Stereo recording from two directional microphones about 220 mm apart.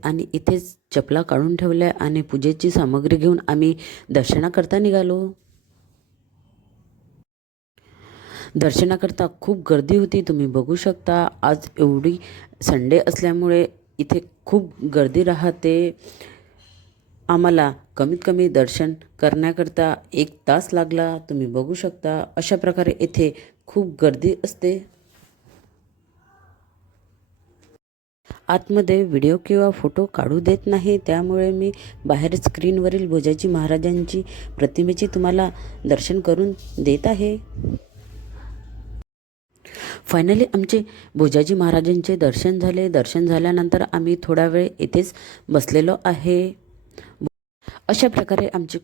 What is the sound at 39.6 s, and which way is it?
Speech, 40° right (ahead or behind).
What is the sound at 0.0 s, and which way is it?
Speech, 45° right (ahead or behind).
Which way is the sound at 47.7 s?
40° right (ahead or behind).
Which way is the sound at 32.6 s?
35° right (ahead or behind).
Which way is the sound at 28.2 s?
40° right (ahead or behind).